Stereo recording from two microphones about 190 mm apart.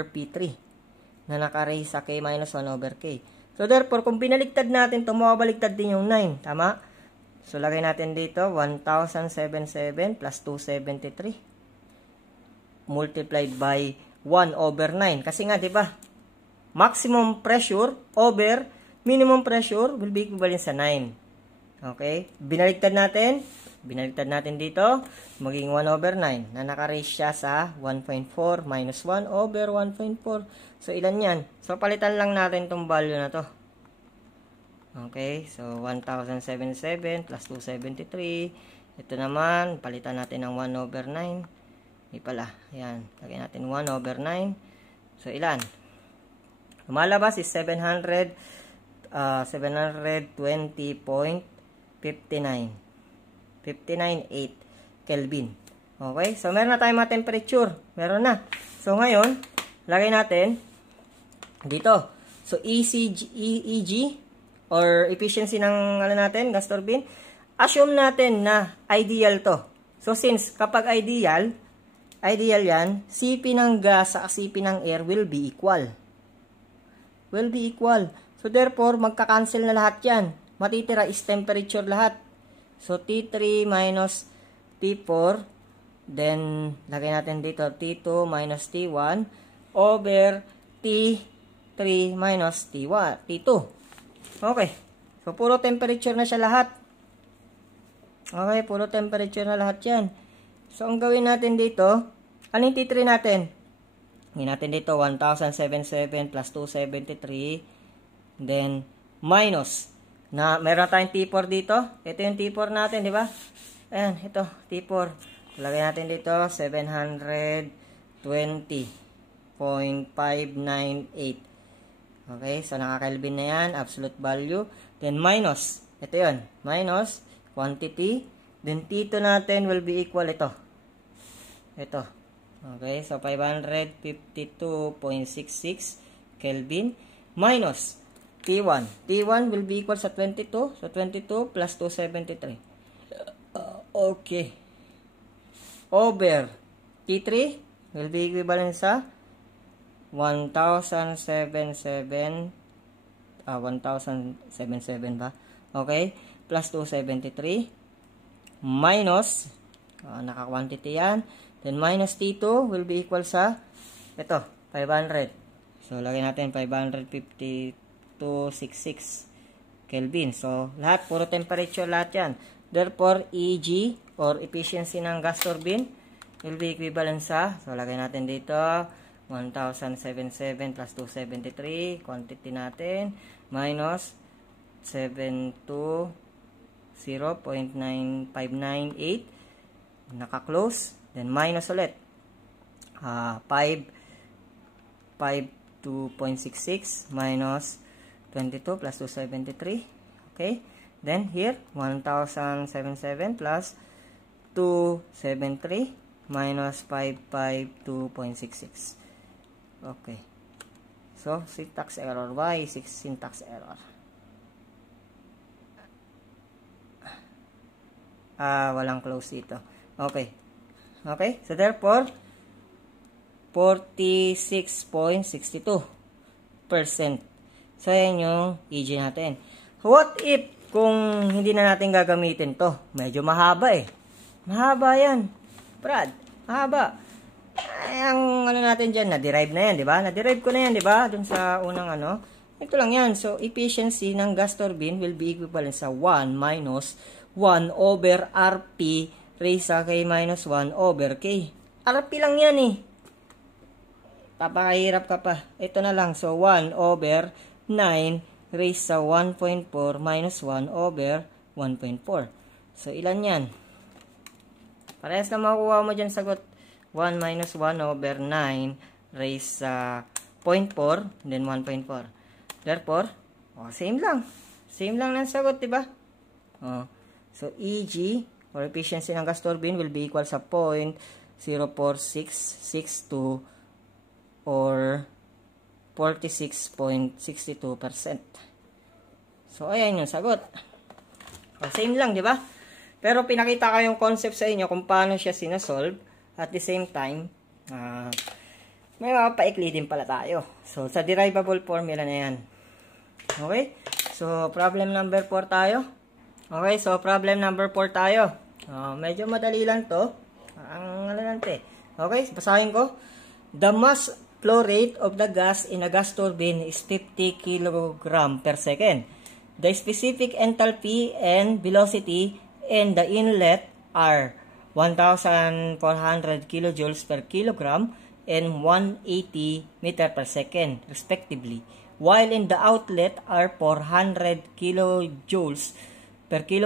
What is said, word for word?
P three na naka-raise sa K minus one over K. So, therefore, kung binaligtad natin ito, makabaligtad din yung nine. Tama? So, lagay natin dito, one thousand seventy-seven plus two hundred seventy-three multiplied by one over nine. Kasi nga, di ba? Maximum pressure over minimum pressure will be equivalent sa nine. Okay? Binaligtad natin. Binaligtad natin dito. Maging one over nine. Na naka-raise siya sa one point four minus one over one point four. So, ilan yan? So, palitan lang natin itong value na to. Okay? So, one thousand seventy-seven plus two hundred seventy-three. Ito naman, palitan natin ng one over nine. Hindi pala. Ayan. Lagyan natin one over nine. So, ilan? Lumalabas is seven hundred, uh, seven hundred twenty point five nine. fifty-nine point eight Kelvin. Okay? So, meron na tayong mga temperature. Meron na. So, ngayon, lagay natin dito. So, E C G, E G or efficiency ng ano natin, gas turbine. Assume natin na ideal to. So, since kapag ideal, ideal yan, C P ng gas sa C P ng air will be equal. Will be equal. So, therefore, magka-cancel na lahat yan. Matitira is temperature lahat. So, T three minus T four. Then, lagay natin dito T two minus T one over T three minus T one, T two. Okay. So, puro temperature na siya lahat. Okay, puro temperature na lahat yan. So, ang gawin natin dito, ano yung T three natin? Hindi natin dito one thousand seventy-seven plus two hundred seventy-three. Then, minus. Na, meron tayong T four dito. Ito yung T four natin, di ba? Ayan, ito, T four. Lagay natin dito, seven hundred twenty point five nine eight. Okay, so naka-Kelvin na yan, absolute value. Then, minus. Ito yun, minus quantity. Then, T two natin will be equal ito. Ito. Okay, so five hundred fifty-two point six six Kelvin. Minus T one. T one will be equal sa twenty-two. So, twenty-two plus two hundred seventy-three. Uh, okay. Over T three will be equivalent sa one thousand seventy-seven. Ah, one thousand seventy-seven ba? Okay. Plus two hundred seventy-three. Minus. Uh, naka-quantity yan. Then, minus T two will be equal sa ito, five hundred. So, lagay natin five hundred fifty-two point six six Kelvin. So, lahat, puro temperature lahat yan. Therefore, E G or efficiency ng gas turbine will be equivalent sa, so, lagay natin dito, one thousand seventy-seven plus two hundred seventy-three, quantity natin, minus seven two zero point nine five nine eight. Naka-close. Then minus ulit. Uh, five, fifty-two point six six minus twenty-two plus two seventy-three. Okay. Then here, one thousand seventy-seven plus two seventy-three minus five fifty-two point six six. Okay. So, syntax error. Why six syntax error? Ah, walang close dito. Okay. Okay. So, therefore, forty-six point six two percent. So, yan yung E G natin. What if kung hindi na natin gagamitin to? Medyo mahaba eh. Mahaba yan. Brad, mahaba. Ay, ang ano natin dyan, na-derive na yan, di ba? Na-derive ko na yan, di ba? Dun sa unang ano. Ito lang yan. So, efficiency ng gas turbine will be equivalent sa one minus one over R P raised sa K minus one over K. R P lang yan eh. Papakahirap ka pa. Ito na lang. So, one over nine raised sa one point four minus one over one point four. So, ilan yan? Parehas na makukuha mo dyan sagot. one minus one over nine raised sa zero point four, then one point four. Therefore, oh, same lang. Same lang ng sagot, diba? Oh. So, E G, or efficiency ng gas turbine, will be equal sa zero point zero four six six two or forty-six point six two percent. So, ayan yung sagot. Oh, same lang, diba? Pero pinakita ko yung concept sa inyo kung paano siya sinasolve. At the same time, uh, may mga paikli din pala tayo. So, sa derivable formula na yan. Okay? So, problem number four tayo. Okay? So, problem number four tayo. Uh, medyo madali lang to. Ang ano lang te. Okay? Basahin ko. The mass flow rate of the gas in a gas turbine is fifty kilograms per second. The specific enthalpy and velocity in the inlet are one thousand four hundred kilojoules per kilogram and one hundred eighty meter per second respectively, while in the outlet are four hundred kilojoules per kilogram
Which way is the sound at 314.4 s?
15° right (ahead or behind).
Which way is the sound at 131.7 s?
15° right (ahead or behind).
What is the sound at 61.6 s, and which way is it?
Speech, 20° right (ahead or behind).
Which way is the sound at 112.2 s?
10° right (ahead or behind).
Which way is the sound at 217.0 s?
15° right (ahead or behind).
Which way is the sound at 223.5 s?
30° right (ahead or behind).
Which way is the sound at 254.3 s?
30° right (ahead or behind).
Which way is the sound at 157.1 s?
30° right (ahead or behind).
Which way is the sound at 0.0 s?
20° right (ahead or behind).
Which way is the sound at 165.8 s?
35° right (ahead or behind).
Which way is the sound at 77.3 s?
20° right (ahead or behind).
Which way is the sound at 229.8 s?
10° right (ahead or behind).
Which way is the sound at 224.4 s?
30° right (ahead or behind).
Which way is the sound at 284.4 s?
20° right (ahead or behind).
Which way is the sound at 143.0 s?
30° right (ahead or behind).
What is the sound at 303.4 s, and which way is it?
Speech, 10° right (ahead or behind).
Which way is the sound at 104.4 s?
30° right (ahead or behind).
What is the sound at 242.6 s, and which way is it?
Speech, 25° right (ahead or behind).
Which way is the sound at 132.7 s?
25° right (ahead or behind).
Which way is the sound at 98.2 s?
15° right (ahead or behind).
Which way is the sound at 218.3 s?
15° right (ahead or behind).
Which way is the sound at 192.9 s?
15° right (ahead or behind).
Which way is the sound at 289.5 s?
25° right (ahead or behind).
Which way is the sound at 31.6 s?
Centre (ahead or behind).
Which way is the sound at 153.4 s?
25° right (ahead or behind).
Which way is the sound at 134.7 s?
35° right (ahead or behind).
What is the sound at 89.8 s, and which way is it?
A woman's voice, 25° right (ahead or behind).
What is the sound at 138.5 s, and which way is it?
Speech, 20° right (ahead or behind).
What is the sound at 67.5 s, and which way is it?
Speech, 10° right (ahead or behind).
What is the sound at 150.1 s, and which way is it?
Speech, 25° right (ahead or behind).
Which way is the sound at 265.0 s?
10° right (ahead or behind).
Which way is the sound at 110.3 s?
20° right (ahead or behind).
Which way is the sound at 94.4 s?
10° right (ahead or behind).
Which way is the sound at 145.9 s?
25° right (ahead or behind).